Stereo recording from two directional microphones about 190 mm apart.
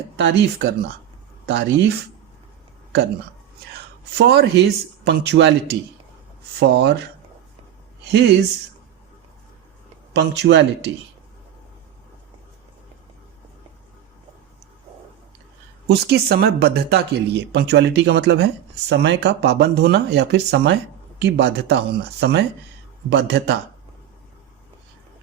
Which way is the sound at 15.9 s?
55° right (ahead or behind).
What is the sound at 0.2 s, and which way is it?
Speech, 65° right (ahead or behind).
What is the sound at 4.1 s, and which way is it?
Speech, 60° right (ahead or behind).